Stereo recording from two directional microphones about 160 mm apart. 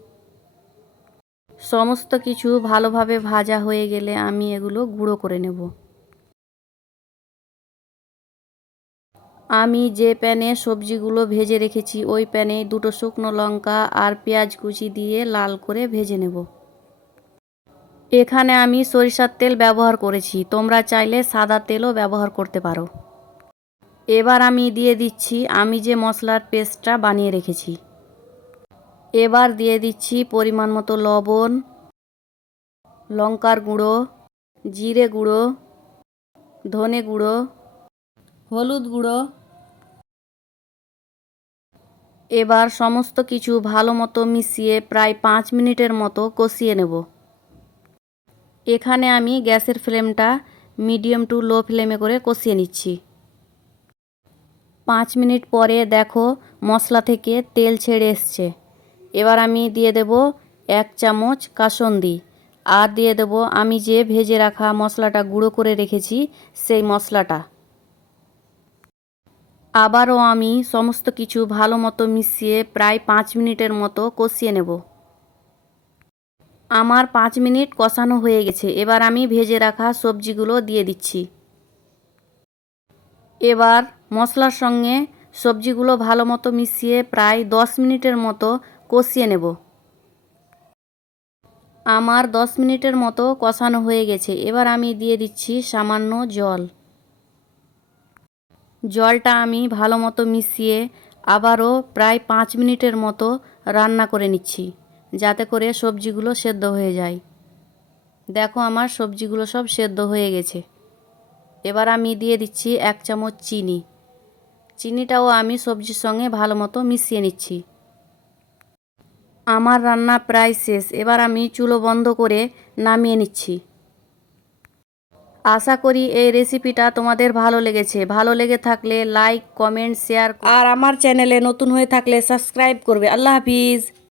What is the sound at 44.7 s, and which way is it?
A woman's voice, 25° left (ahead or behind).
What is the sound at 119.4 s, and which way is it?
A woman's voice, 20° left (ahead or behind).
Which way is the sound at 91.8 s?
25° left (ahead or behind).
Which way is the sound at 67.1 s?
25° left (ahead or behind).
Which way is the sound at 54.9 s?
25° left (ahead or behind).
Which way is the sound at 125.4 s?
25° left (ahead or behind).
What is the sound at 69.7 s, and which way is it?
Speech, 20° left (ahead or behind).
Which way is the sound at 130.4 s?
35° left (ahead or behind).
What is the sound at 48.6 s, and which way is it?
A woman's voice, 25° left (ahead or behind).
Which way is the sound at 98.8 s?
25° left (ahead or behind).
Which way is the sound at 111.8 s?
25° left (ahead or behind).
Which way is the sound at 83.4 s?
20° left (ahead or behind).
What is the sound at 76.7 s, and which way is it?
Speech, 20° left (ahead or behind).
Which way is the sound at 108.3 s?
25° left (ahead or behind).